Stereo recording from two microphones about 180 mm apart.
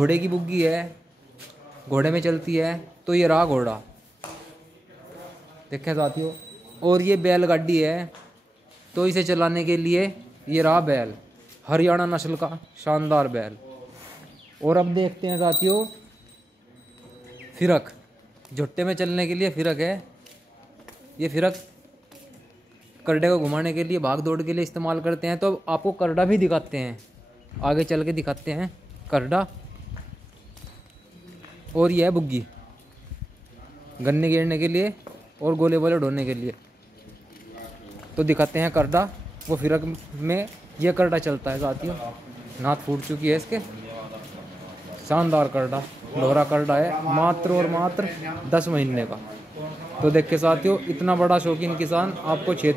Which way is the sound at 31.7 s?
10° right (ahead or behind).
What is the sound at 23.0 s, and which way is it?
A man's voice, centre (ahead or behind).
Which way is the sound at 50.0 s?
5° right (ahead or behind).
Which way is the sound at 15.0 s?
25° right (ahead or behind).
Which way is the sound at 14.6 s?
15° right (ahead or behind).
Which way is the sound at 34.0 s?
10° right (ahead or behind).